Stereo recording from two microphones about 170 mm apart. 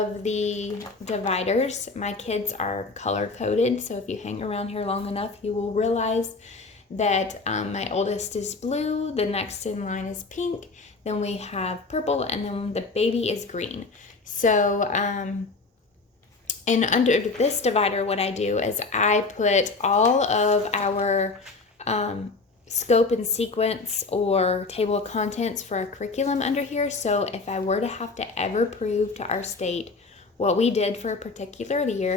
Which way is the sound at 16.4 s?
45° left (ahead or behind).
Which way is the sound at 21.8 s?
40° left (ahead or behind).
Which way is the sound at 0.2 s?
45° left (ahead or behind).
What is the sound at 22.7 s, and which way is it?
Speech, 40° left (ahead or behind).